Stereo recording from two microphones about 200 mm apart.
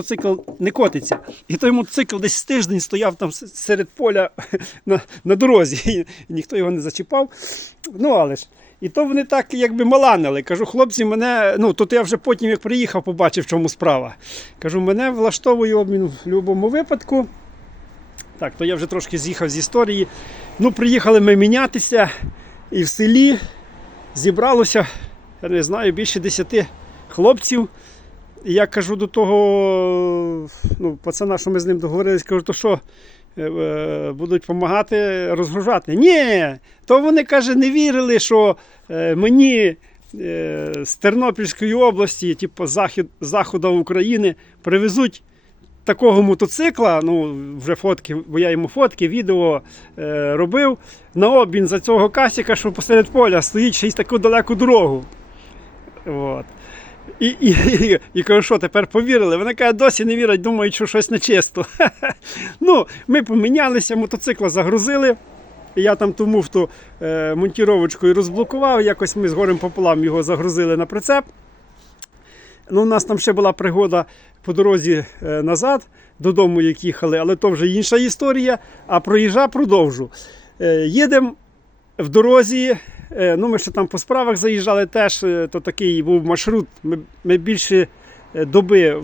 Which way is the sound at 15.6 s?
20° left (ahead or behind).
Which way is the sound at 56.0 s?
10° left (ahead or behind).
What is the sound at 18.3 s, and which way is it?
Speech, 5° left (ahead or behind).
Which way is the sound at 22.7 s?
15° left (ahead or behind).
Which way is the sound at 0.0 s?
5° right (ahead or behind).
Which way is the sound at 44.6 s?
5° left (ahead or behind).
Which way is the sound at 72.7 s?
15° left (ahead or behind).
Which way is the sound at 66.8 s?
5° left (ahead or behind).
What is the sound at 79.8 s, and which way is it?
Speech, 20° left (ahead or behind).